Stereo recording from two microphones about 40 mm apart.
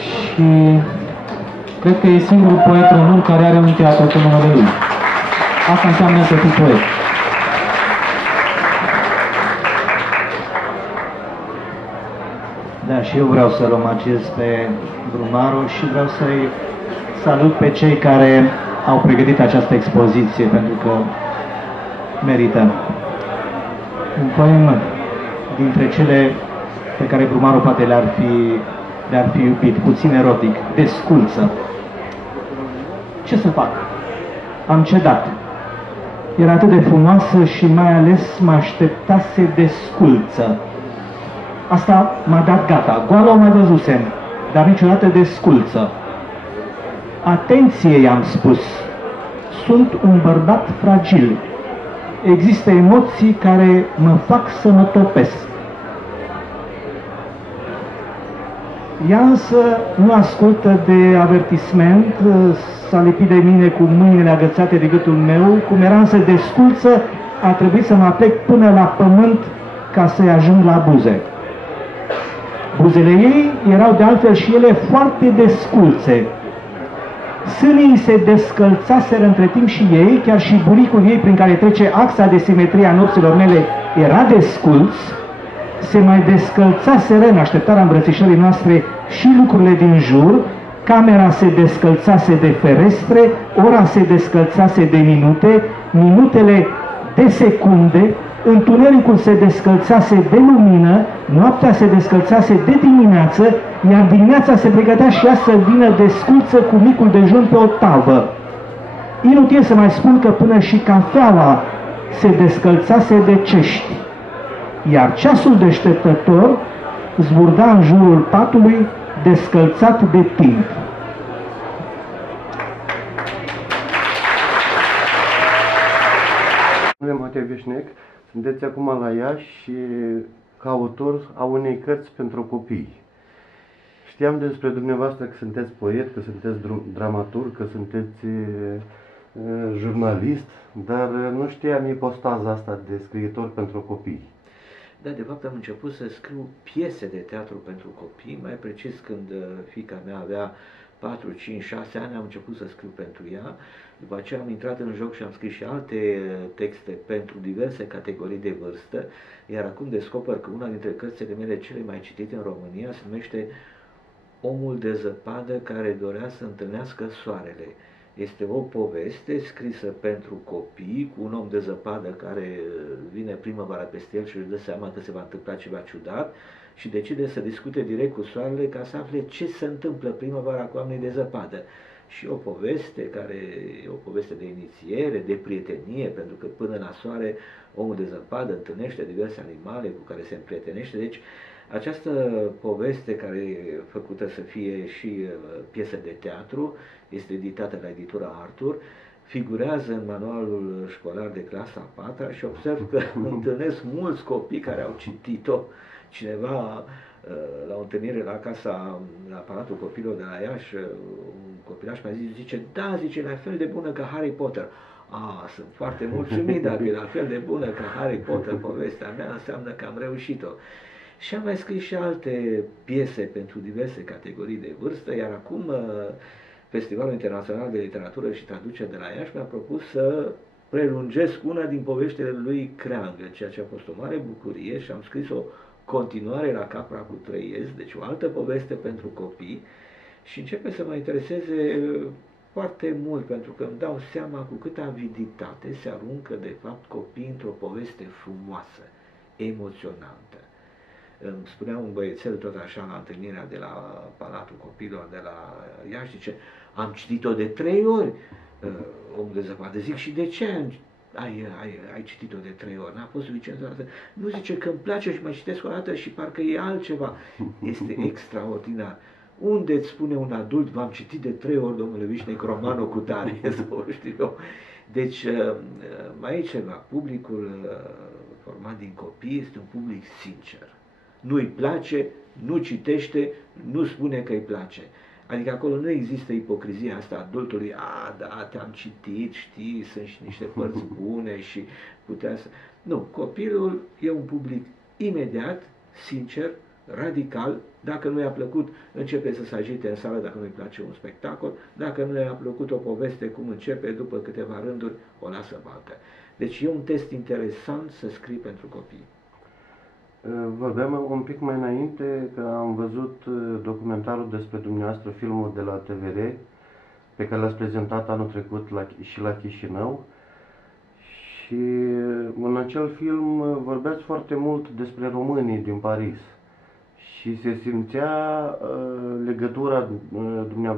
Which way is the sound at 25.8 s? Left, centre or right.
Centre.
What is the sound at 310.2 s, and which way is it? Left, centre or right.
Speech, right.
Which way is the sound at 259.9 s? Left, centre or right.
Centre.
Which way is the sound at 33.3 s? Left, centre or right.
Centre.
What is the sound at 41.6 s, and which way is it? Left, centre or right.
A man's voice, centre.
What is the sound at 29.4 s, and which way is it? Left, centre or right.
A man's voice, centre.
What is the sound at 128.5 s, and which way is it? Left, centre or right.
Speech, right.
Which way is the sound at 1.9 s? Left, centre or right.
Centre.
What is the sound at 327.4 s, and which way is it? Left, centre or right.
Speech, right.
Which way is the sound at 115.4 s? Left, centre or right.
Centre.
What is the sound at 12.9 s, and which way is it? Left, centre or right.
A man's voice, centre.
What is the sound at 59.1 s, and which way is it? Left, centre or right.
A man's voice, centre.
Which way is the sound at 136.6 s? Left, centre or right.
Right.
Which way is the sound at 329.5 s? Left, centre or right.
Right.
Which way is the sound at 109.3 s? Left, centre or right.
Centre.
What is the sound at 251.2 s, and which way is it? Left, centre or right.
Speech, centre.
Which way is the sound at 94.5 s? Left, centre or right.
Centre.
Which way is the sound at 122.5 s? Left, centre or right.
Left.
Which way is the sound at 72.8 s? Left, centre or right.
Centre.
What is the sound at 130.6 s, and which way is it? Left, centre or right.
Speech, right.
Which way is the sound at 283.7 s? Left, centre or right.
Centre.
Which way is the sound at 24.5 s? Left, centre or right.
Centre.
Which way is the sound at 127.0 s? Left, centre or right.
Right.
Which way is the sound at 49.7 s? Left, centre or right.
Centre.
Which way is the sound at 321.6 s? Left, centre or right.
Right.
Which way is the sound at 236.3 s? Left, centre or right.
Centre.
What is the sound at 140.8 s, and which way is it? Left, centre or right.
Speech, right.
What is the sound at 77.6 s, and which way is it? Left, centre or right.
Speech, centre.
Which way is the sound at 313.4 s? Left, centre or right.
Right.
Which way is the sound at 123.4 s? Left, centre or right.
Left.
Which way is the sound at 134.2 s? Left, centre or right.
Right.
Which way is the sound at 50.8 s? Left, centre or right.
Right.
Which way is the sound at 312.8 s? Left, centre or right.
Right.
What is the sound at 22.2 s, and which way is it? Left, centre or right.
A man's voice, centre.